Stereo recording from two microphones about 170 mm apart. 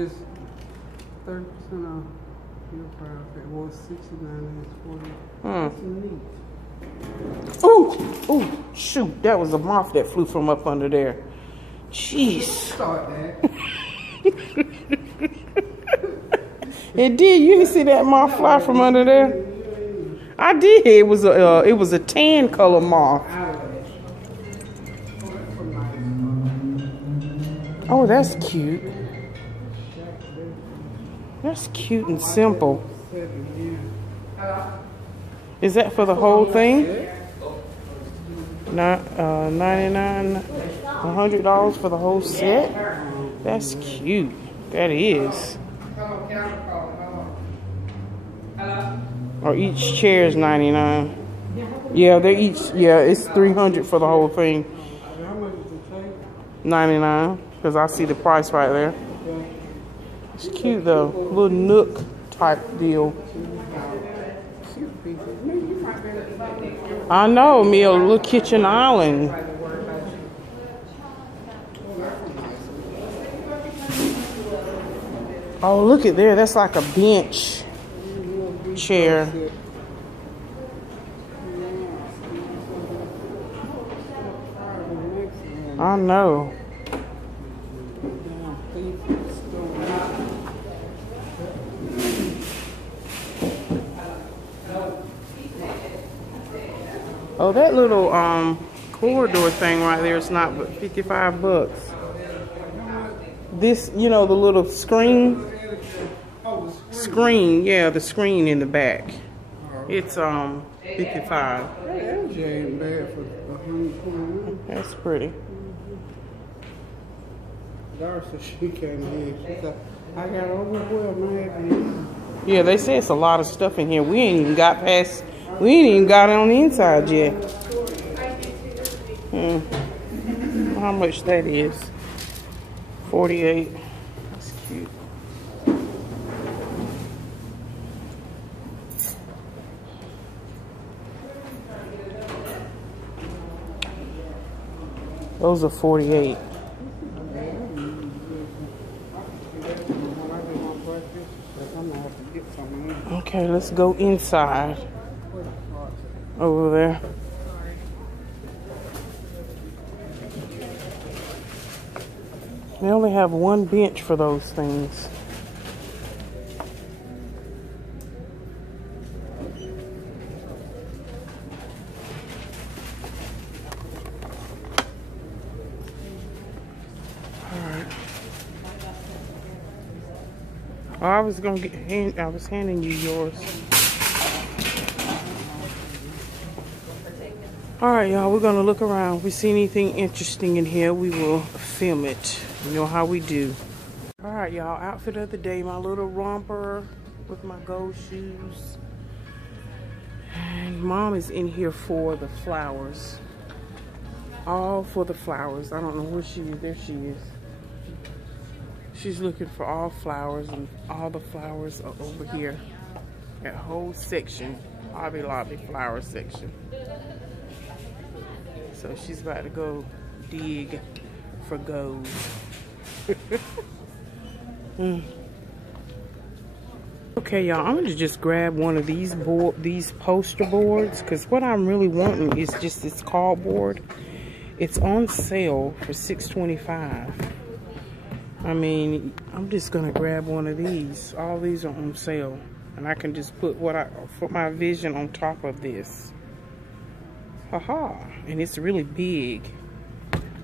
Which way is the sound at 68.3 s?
5° right (ahead or behind).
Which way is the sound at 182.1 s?
Centre (ahead or behind).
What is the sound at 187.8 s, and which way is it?
Speech, 5° left (ahead or behind).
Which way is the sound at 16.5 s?
20° right (ahead or behind).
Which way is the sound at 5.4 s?
Centre (ahead or behind).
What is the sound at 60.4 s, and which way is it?
Speech, 10° right (ahead or behind).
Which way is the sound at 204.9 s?
15° right (ahead or behind).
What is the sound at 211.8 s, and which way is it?
Speech, 15° right (ahead or behind).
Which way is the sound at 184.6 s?
40° left (ahead or behind).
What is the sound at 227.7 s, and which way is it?
Speech, 10° right (ahead or behind).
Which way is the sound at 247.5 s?
5° right (ahead or behind).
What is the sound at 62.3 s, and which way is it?
Speech, 15° left (ahead or behind).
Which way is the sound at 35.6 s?
5° left (ahead or behind).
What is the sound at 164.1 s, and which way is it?
A woman's voice, 15° left (ahead or behind).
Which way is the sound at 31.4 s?
5° left (ahead or behind).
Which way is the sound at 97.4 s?
25° left (ahead or behind).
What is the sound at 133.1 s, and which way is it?
Speech, 5° right (ahead or behind).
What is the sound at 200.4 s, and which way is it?
Speech, 10° right (ahead or behind).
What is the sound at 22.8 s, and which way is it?
Speech, 20° left (ahead or behind).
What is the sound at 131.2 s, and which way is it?
Speech, 15° right (ahead or behind).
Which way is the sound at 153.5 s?
15° left (ahead or behind).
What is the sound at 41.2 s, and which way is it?
Speech, 20° left (ahead or behind).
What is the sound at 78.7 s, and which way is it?
Speech, centre (ahead or behind).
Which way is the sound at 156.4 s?
10° right (ahead or behind).